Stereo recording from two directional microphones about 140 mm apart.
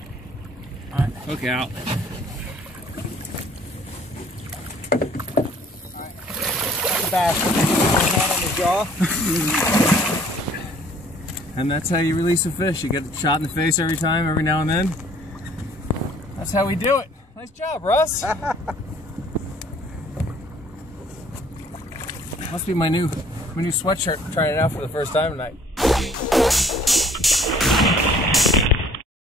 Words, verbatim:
All right. Hook out. All right. That's a bass. Hand on the jaw. And that's how you release a fish. You get shot in the face every time, every now and then. That's how we do it. Nice job, Russ. Must be my new my new sweatshirt. I'm trying it out for the first time tonight.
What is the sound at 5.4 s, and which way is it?
Rowboat, 80° left.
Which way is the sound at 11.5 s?
35° left (ahead or behind).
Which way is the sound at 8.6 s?
Centre (ahead or behind).